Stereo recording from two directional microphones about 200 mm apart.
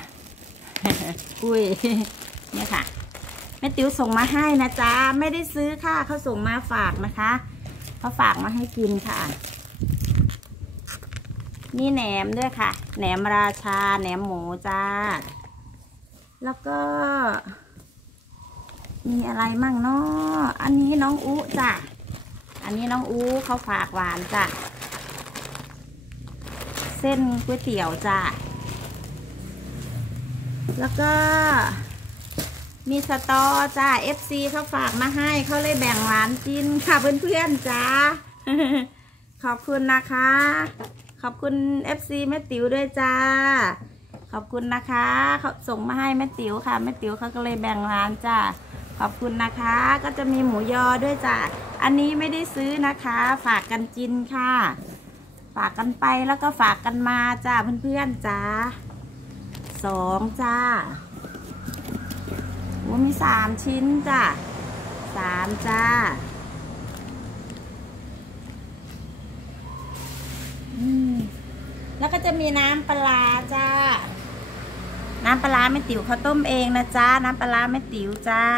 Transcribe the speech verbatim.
อุ้ยเนี่ยค่ะแม่ติ๋วส่งมาให้นะจ๊ะไม่ได้ซื้อค่ะเขาส่งมาฝากนะคะเขาฝากมาให้กินค่ะนี่แหนมด้วยค่ะแหนมราชาแหนมหมูจ้าแล้วก็มีอะไรมั่งเนาะอันนี้น้องอุจ้ะอันนี้น้องอุเขาฝากหวานจ้ะเส้นก๋วยเตี๋ยวจ้ะแล้วก็มีสตอจ้า เอฟ ซี เขาฝากมาให้เขาเลยแบ่งหวานกินค่ะเพื่อนๆจ้า ขอบคุณนะคะขอบคุณ เอฟ ซี แม่ติ๋วด้วยจ้าขอบคุณนะคะเขาส่งมาให้แม่ติ๋วค่ะแม่ติ๋วเขาก็เลยแบ่งหวานจ้าขอบคุณนะคะก็จะมีหมูยอด้วยจ้าอันนี้ไม่ได้ซื้อนะคะฝากกันกินค่ะฝากกันไปแล้วก็ฝากกันมาจ้าเพื่อนๆจ้าสองจ้าโอ้มีสามชิ้นจ้ะสามจ้าอืมแล้วก็จะมีน้ำปลาจ้าน้ำปลาแม่ติ๋วเขาต้มเองนะจ้าน้ำปลาแม่ติ๋วจ้า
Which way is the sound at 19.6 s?
15° right (ahead or behind).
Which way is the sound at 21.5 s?
10° right (ahead or behind).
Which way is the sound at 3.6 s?
5° left (ahead or behind).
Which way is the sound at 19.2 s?
10° right (ahead or behind).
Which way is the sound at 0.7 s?
40° right (ahead or behind).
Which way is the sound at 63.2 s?
15° right (ahead or behind).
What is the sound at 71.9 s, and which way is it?
A child's voice, 25° right (ahead or behind).